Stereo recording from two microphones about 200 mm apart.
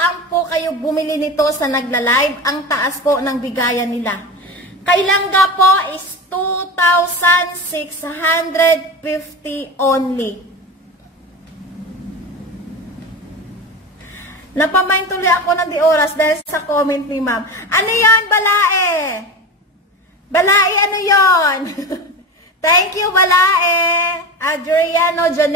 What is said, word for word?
Saan po kayo bumili nito sa nagla-live? Ang taas po ng bigayan nila. Kay langga po is two thousand six hundred fifty only. Napamain tuloy ako ng di oras dahil sa comment ni ma'am. Ano yan, Balae? Balae, ano yon? Thank you, Balae. Adriano Janelle.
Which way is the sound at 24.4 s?
10° left (ahead or behind).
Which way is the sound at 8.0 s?
10° left (ahead or behind).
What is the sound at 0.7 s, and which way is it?
A woman's voice, 15° left (ahead or behind).